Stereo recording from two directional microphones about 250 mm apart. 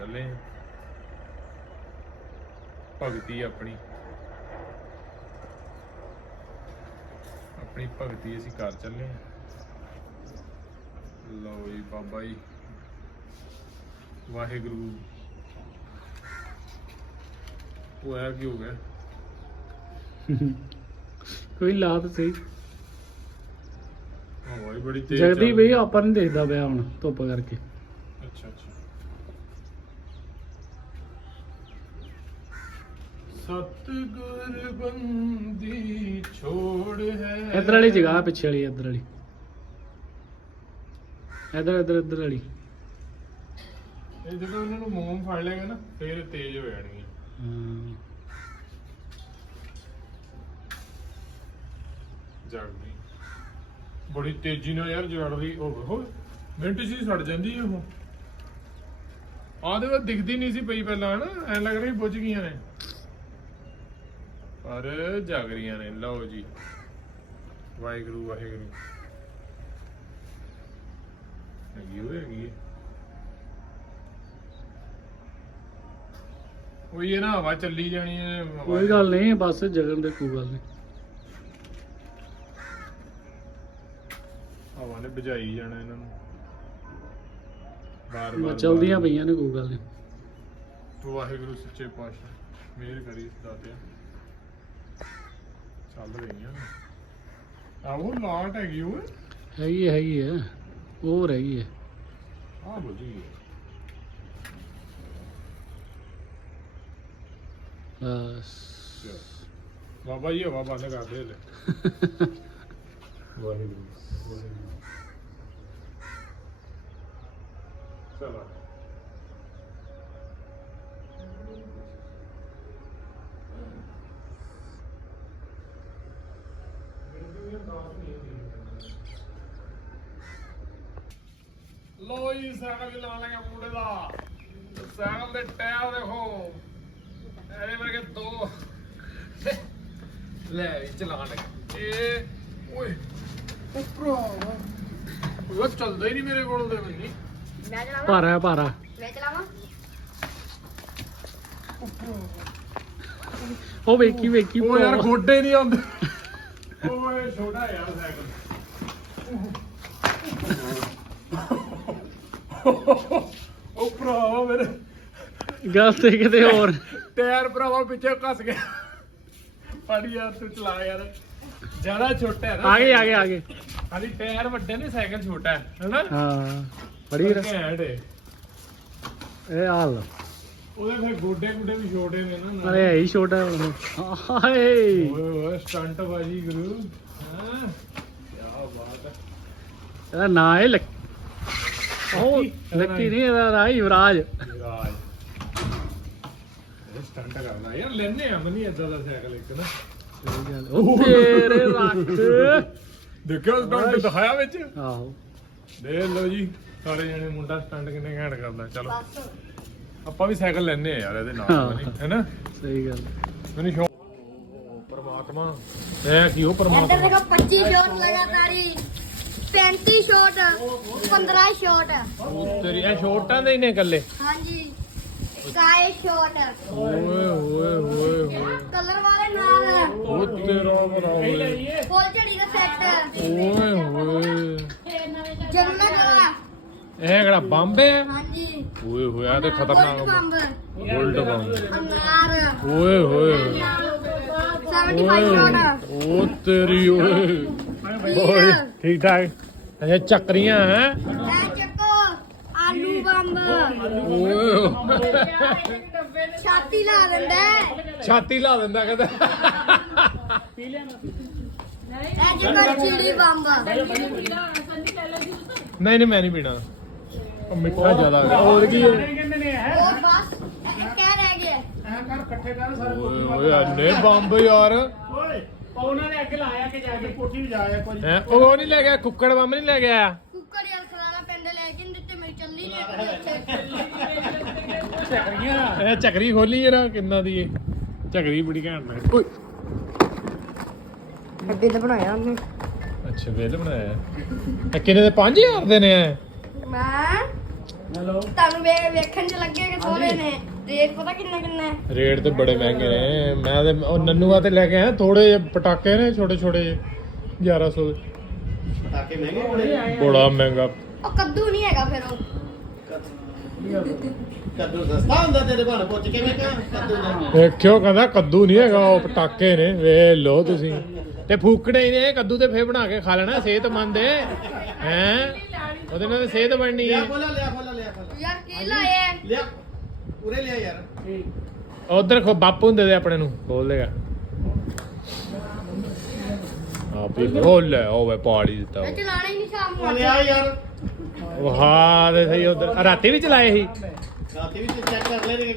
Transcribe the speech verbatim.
ਚੱਲੇ ਭਗਤੀ ਆਪਣੀ ਆਪਣੀ ਭਗਤੀ ਅਸੀਂ ਕਰ ਚੱਲੇ। ਲਓ ਜੀ ਬਾਬਾ ਜੀ ਵਾਹਿਗੁਰੂ। ਉਹ ਆ ਕੀ ਹੋ ਗਿਆ? ਕੋਈ ਲਾਤ ਸਹੀ ਹਵਾ ਹੀ ਬੜੀ ਤੇਜ਼ ਜਗਦੀ ਬਈ ਆਪਾਂ ਨਹੀਂ ਦੇਖਦਾ ਪਿਆ ਹੁਣ ਧੁੱਪ ਕਰਕੇ। ਅੱਛਾ ਅੱਛਾ ਸਤਿਗੁਰ ਬੰਦੀ ਛੋੜ ਹੈ। ਇਧਰ ਵਾਲੀ ਜਗ੍ਹਾ ਪਿੱਛੇ ਵਾਲੀ ਇਧਰ ਵਾਲੀ ਇਧਰ ਇਧਰ ਇਧਰ ਵਾਲੀ ਇਹ ਜਦੋਂ ਉਹਨਾਂ ਨੂੰ ਮੋਮ ਫੜ ਲੇਗਾ ਨਾ ਫੇਰ ਤੇਜ਼ ਹੋ ਜਾਣਗੇ। ਹਾਂ ਜਗਦੀ ਬੜੀ ਤੇਜ਼ੀ ਨਾਲ ਯਾਰ ਜੜਦੀ ਉਹ ਮਿੰਟ ਚ ਸੜ ਜਾਂਦੀ ਉਹ। ਆਦੇ ਵਾ ਦਿਖਦੀ ਨਹੀਂ ਸੀ ਪਈ ਪਹਿਲਾਂ ਹਨਾ ਐ ਲੱਗ ਰਿਹਾ ਬੁੱਝ ਗਈਆਂ ਨੇ ਪਰ ਜਗ ਰਹੀਆਂ ਨੇ। ਲਓ ਜੀ ਵਾਹਿਗੁਰੂ ਵਾਹਿਗੁਰੂ। ਹੈਗੀ ਹੋਏ ਹੈਗੀ ਉਹੀ ਨਾ ਹਵਾ ਚੱਲੀ ਜਾਣੀ ਹੈ। ਕੋਈ ਗੱਲ ਨਹੀਂ ਬਸ ਜਗਣ ਦੇ ਕੋਈ ਗੱਲ ਨਹੀਂ ਹਵਾ ਨੇ ਬੁਝਾਈ ਜਾਣਾ ਇਹਨਾਂ ਨੂੰ ਬਾਰ ਬਾਰ ਚੱਲਦੀਆਂ ਪਈਆਂ ਨੇ ਕੋਈ ਗੱਲ ਨਹੀਂ। ਵਾਹਿਗੁਰੂ ਸੱਚੇ ਪਾਤਸ਼ਾਹ ਮਿਹਰ ਕਰੀ ਦਾਤਿਆ ਚੱਲ ਰਹੀਆਂ ਆਹੋ ਲਾਟ ਹੈਗੀ ਉਹ ਹੈਗੀ ਹੈਗੀ ਹੈ ਉਹ ਰਹਿ ਗਈ ਹੈ ਆ ਬੁਝੀ ਬਸ ਬਾਬਾ ਜੀ ਹਵਾ ਬੰਦ ਕਰ ਦੇ ਲੈ। ਵਾਹਿਗੁਰੂ ਚਲੋ ਲੋ ਜੀ ਸਾਈਕਲ ਵੀ ਲਾ ਲਾਂਗੇ ਮੁੰਡੇ ਦਾ। ਸਾਈਕਲ ਦੇ ਟਾਇਰ ਦੇਖੋ ਇਹਦੇ ਵਰਗੇ ਦੋ ਲੈ ਵੀ ਚਲਾਣ ਲੱਗੇ ਇਹ ਓਏ ਉਹ ਭਰਾਵਾ ਉਹ ਚੱਲਦਾ ਹੀ ਨਹੀਂ ਮੇਰੇ ਕੋਲ ਦੇ ਬੰਨੀ। ਮੈਂ ਚਲਾਵਾਂ ਭਾਰਾ ਭਾਰਾ ਮੈਂ ਚਲਾਵਾਂ ਉਹ ਭਰਾਵਾ ਉਹ ਵੇਖੀ ਵੇਖੀ ਉਹ ਯਾਰ ਗੋਡੇ ਨਹੀਂ ਆਉਂਦੇ ਓਏ ਛੋਟਾ ਯਾਰ ਸਾਈਕਲ ਉਹ ਭਰਾਵਾ ਮੇਰੇ ਗੱਲ ਤੇ ਕਿਤੇ ਹੋਰ ਟਾਇਰ ਭਰਾਵਾ ਪਿੱਛੇ ਘਸ ਗਿਆ। ਫੜੀ ਯਾਰ ਤੂੰ ਚਲਾ ਯਾਰ ਜ਼ਿਆਦਾ ਛੋਟਾ ਹੈ ਨਾ। ਆਗੇ ਆਗੇ ਆਗੇ ਖਾਲੀ ਟਾਇਰ ਵੱਡੇ ਨੇ ਸਾਈਕਲ ਛੋਟਾ ਹੈ ਹੈਨਾ। ਹਾਂ ਬੜੀ ਘੈਂਟ ਹੈ। ਇਹ ਹਾਲ ਉਹਦੇ ਫਿਰ ਗੋਡੇ ਗੁੱਡੇ ਵੀ ਛੋਟੇ ਨੇ ਨਾ। ਅਰੇ ਹੈ ਹੀ ਛੋਟਾ ਉਹਨੇ। ਹਾਏ ਓਏ ਓਏ ਸਟੰਟ ਬਾਜੀ ਗੁਰੂ। ਹਾਂ ਕੀ ਬਾਤ ਹੈ। ਇਹਦਾ ਨਾਂ ਹੈ ਲੱਕੀ। ਉਹ ਲੱਕੀ ਨਹੀਂ, ਇਹਦਾ ਨਾਂ ਯੁਵਰਾਜ। ਯੁਵਰਾਜ ਇਹ ਸਟੰਟ ਕਰਦਾ ਯਾਰ। ਲੈਣੇ ਆ ਮਨੀ ਏਦਾਂ ਦਾ ਸਾਈਕਲ ਇੱਕ ਨਾ। ਸਹੀ ਗੱਲ। ਉਹ ਤੇਰੇ ਰੱਖ ਦੇਖਿਓ ਸਟੰਟ ਦਿਖਾਇਆ ਵਿੱਚ। ਆਹੋ ਦੇਖ ਲਓ ਜੀ ਸਾਰੇ ਜਣੇ ਮੁੰਡਾ ਸਟੰਟ ਕਿੰਨੇ ਘੈਂਟ ਕਰਦਾ। ਚਲੋ ਆਪਾਂ ਵੀ ਸਾਈਕਲ ਲੈਣੇ ਆ ਯਾਰ ਇਹਦੇ ਨਾਲ ਹੈਨਾ। ਸਹੀ ਗੱਲ। ਮੈਨੂੰ ਸ਼ੌਕ ਪਰਮਾਤਮਾ ਇਹ ਕੀ ਉਹ ਪਰਮਾਤਮਾ। ਇੱਧਰ ਦੇਖੋ ਪੱਚੀ ਸ਼ਾਟ ਲਗਾਤਾਰੀ, ਪੈਂਤੀ ਸ਼ਾਟ, ਪੰਦਰਾਂ ਸ਼ਾਟ। ਤੇਰੀ ਇਹ ਸ਼ਾਟਾਂ ਦੇ ਹੀ ਨੇ ਇਕੱਲੇ। ਹਾਂਜੀ ਕਾਏ ਸ਼ਾਟ। ਓਏ ਹੋਏ ਹੋਏ ਹੋਏ ਕਲਰ ਵਾਲੇ ਨਾਲ। ਉਹ ਤੇਰਾ ਬਣਾ ਹੋਏ ਫੁੱਲ ਝੜੀ ਦਾ ਸੈੱਟ। ਓਏ ਹੋਏ ਜੰਨਤ ਵਾਲਾ। ਇਹ ਕਿਹੜਾ ਬੰਬ ਹੈ? ਹਾਂਜੀ ਓਏ ਹੋਏ ਆ ਤੇ ਖਤਰਨਾਕ ਬੰਬ। ਗੋਲਡ ਬੰਬ ਅਨਾਰ। ਓਏ ਹੋਏ ਪਚੱਤਰ ਸ਼ਾਟ। ਉਹ ਤੇਰੀ ਓਏ ਓਏ ਠੀਕ ਠਾਕ। ਅੱਛਾ ਚੱਕਰੀਆਂ ਹੈ। ਇਹ ਚੱਕੋ ਆਲੂ ਬੰਬ। ਓਏ ਛਾਤੀ ਲਾ ਦਿੰਦਾ। ਛਾਤੀ ਲਾ ਦਿੰਦਾ ਕਹਿੰਦਾ। ਪੀ ਲਿਆ ਨਾ ਇਹ ਚੱਕੋ ਚਿੜੀ ਬੰਬ। ਨਹੀਂ ਨਹੀਂ ਮੈਂ ਨਹੀਂ ਪੀਣਾ। ਮਿੱਠਾ ਜ਼ਿਆਦਾ ਹੈ। ਹੋਰ ਕੀ ਹੈ? ਹੋਰ ਬਸ ਕਹਿ ਰਹਿ ਗਿਆ। ਐ ਕਰ ਇਕੱਠੇ ਕਰ ਸਾਰੇ ਕੋਠੀ ਵਾਲੇ। ਓਏ ਅੰਨੇ ਬੰਬ ਯਾਰ। ਓਏ ਉਹਨਾਂ ਨੇ ਅੱਗੇ ਲਾਇਆ ਕਿ ਜਾ ਕੇ ਕੋਠੀ ਵੀ ਜਾਇਆ ਕੋਈ। ਉਹ ਨਹੀਂ ਲੈ ਗਿਆ ਕੁੱਕੜ ਬੰਬ ਨਹੀਂ ਲੈ ਗਿਆ। ਕੁੱਕੜ ਯਾਰ ਖਲਾਣਾ ਪਿੰਡ ਲੈ ਕੇ ਦਿੱਤੇ ਮੇਰੀ ਚੱਲੀ ਨਹੀਂ। ਚੱਕਰੀਆਂ ਇਹ ਚੱਕਰੀ ਖੋਲੀ ਜਰਾ ਕਿੰਨਾ ਦੀ ਇਹ ਚੱਕਰੀ ਬੜੀ ਘੈਂਟ ਹੈ। ਓਏ ਬਿੱਲ ਬਣਾਇਆ ਉਹਨੇ। ਅੱਛਾ ਬਿੱਲ ਬਣਾਇਆ। ਇਹ ਕਿੰਨੇ ਦੇ ਪੰਜ ਹਜ਼ਾਰ ਦੇ ਨੇ? ਮੈਂ ਹੈਲੋ ਤੁਹਾਨੂੰ ਵੇਖਣ ਚ ਲੱਗੇਗਾ ਥੋੜੇ ਨੇ। ਰੇਟ ਪਤਾ ਕਿੰਨਾ ਕਿੰਨਾ ਹੈ? ਰੇਟ ਤੇ ਬੜੇ ਮਹਿੰਗੇ ਨੇ। ਮੈਂ ਤੇ ਉਹ ਨੰਨੂਆ ਤੇ ਲੈ ਕੇ ਆਇਆ ਥੋੜੇ ਪਟਾਕੇ ਨੇ ਛੋਟੇ ਛੋਟੇ ਗਿਆਰਾਂ ਸੌ। ਪਟਾਕੇ ਮਹਿੰਗੇ ਬੜੇ। ਬੜਾ ਮਹਿੰਗਾ। ਉਹ ਕੱਦੂ ਨਹੀਂ ਹੈਗਾ ਫਿਰ। ਉਹ ਕੱਦੂ ਸਸਤਾ ਹੁੰਦਾ ਤੇਰੇ ਭਾਣ ਪੁੱਛ ਕੇ ਮੈਂ ਕਹਾਂ ਕੱਦੂ ਨਹੀਂ। ਦੇਖਿਓ ਕਹਿੰਦਾ ਕੱਦੂ ਨਹੀਂ ਹੈਗਾ ਉਹ ਪਟਾਕੇ ਨੇ। ਵੇਖ ਲਓ ਤੁਸੀਂ ਤੇ ਫੂਕੜੇ ਨੇ ਕੱਦੂ ਤੇ ਫੇਰ ਬਣਾ ਕੇ ਖਾ ਲੈਣਾ ਸਿਹਤਮੰਦ ਹੈ। ਉਹਦੇ ਨਾਲ ਸਿਹਤ ਬਣਨੀ ਹੈ। ਬੋਲਾ ਲਿਆ ਬੋਲਾ ਲਿਆ ਯਾਰ ਕੀ ਲਾਇਆ ਲਿਆ ਉਰੇ ਲਿਆ ਯਾਰ। ਉਧਰ ਖੋ ਬਾਪੂ ਹੁੰਦੇ ਦੇ ਆਪਣੇ ਨੂੰ ਖੋਲ ਦੇਗਾ। ਆਪੀ ਖੋਲ ਲੈ ਓਏ ਪਾੜੀ ਦਿੱਤਾ। ਇਹ ਚਲਾਣਾ ਹੀ ਨਹੀਂ ਸ਼ਾਮ ਨੂੰ ਲਿਆ ਯਾਰ। ਉਹ ਹਾਂ ਤੇ ਸਹੀ ਉਧਰ ਰਾਤੀ ਵੀ ਚਲਾਏ ਸੀ। ਰਾਤੀ ਵੀ ਚੈੱਕ ਕਰ ਲੈ।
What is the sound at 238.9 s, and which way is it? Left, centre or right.
Speech, left.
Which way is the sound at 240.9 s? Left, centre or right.
Centre.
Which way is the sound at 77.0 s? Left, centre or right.
Centre.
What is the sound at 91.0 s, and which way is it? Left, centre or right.
A man's voice, centre.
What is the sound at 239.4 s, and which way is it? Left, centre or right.
Speech, left.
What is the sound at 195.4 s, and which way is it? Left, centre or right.
Door, centre.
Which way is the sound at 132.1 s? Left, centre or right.
Centre.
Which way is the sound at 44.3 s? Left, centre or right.
Centre.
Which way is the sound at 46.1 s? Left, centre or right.
Centre.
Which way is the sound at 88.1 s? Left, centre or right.
Centre.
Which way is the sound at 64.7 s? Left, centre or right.
Centre.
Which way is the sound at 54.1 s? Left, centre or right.
Centre.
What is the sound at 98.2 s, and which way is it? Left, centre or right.
Speech, centre.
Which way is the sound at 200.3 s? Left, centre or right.
Centre.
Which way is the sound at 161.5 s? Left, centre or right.
Centre.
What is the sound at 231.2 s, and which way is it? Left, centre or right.
Speech, left.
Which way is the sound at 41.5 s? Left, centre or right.
Centre.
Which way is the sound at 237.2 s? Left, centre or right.
Left.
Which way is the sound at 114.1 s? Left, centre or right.
Centre.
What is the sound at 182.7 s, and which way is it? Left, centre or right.
Speech, centre.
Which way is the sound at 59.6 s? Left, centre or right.
Centre.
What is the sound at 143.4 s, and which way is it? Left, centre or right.
Speech, centre.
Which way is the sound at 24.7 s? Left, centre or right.
Centre.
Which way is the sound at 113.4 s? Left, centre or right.
Right.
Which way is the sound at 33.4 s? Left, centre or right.
Centre.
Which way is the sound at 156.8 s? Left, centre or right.
Centre.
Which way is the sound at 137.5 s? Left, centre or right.
Centre.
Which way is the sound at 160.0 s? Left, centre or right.
Centre.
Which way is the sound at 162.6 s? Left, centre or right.
Centre.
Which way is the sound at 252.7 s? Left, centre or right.
Centre.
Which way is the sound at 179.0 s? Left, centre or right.
Centre.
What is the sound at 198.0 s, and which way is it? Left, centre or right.
Speech, right.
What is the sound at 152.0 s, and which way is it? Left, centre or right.
Speech, centre.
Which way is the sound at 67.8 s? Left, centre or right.
Centre.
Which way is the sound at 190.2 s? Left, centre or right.
Centre.